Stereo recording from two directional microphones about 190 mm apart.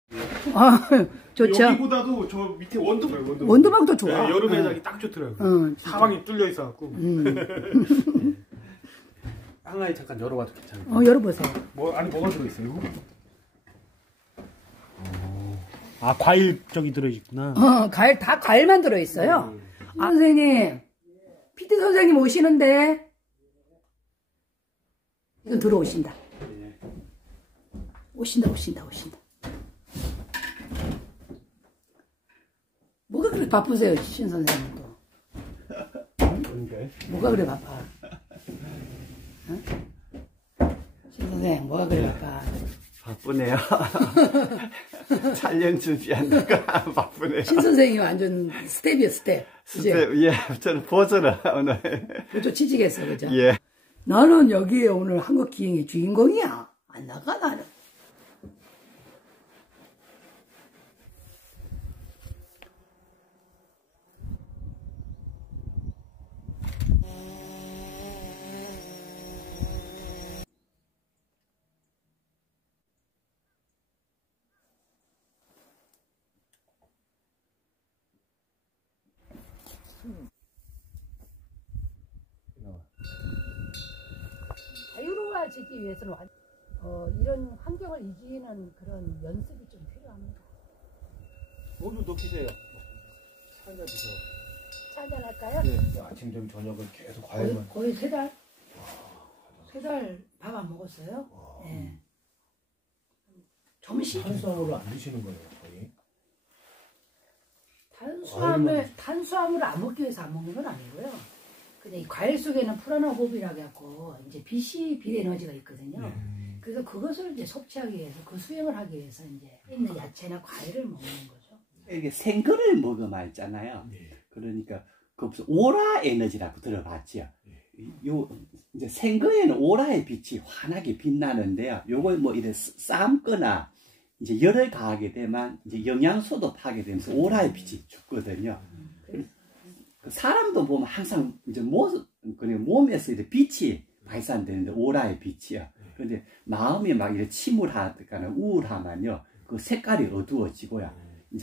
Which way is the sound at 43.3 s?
10° left (ahead or behind).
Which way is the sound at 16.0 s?
30° left (ahead or behind).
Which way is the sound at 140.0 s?
45° right (ahead or behind).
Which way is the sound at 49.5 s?
Centre (ahead or behind).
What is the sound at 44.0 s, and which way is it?
Speech, 55° left (ahead or behind).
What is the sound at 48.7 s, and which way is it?
Speech, 50° left (ahead or behind).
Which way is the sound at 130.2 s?
45° right (ahead or behind).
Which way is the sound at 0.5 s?
15° left (ahead or behind).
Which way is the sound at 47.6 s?
55° left (ahead or behind).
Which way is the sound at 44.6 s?
5° left (ahead or behind).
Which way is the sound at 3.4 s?
15° left (ahead or behind).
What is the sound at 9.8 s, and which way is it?
Speech, 20° left (ahead or behind).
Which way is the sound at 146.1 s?
50° right (ahead or behind).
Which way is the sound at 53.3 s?
Centre (ahead or behind).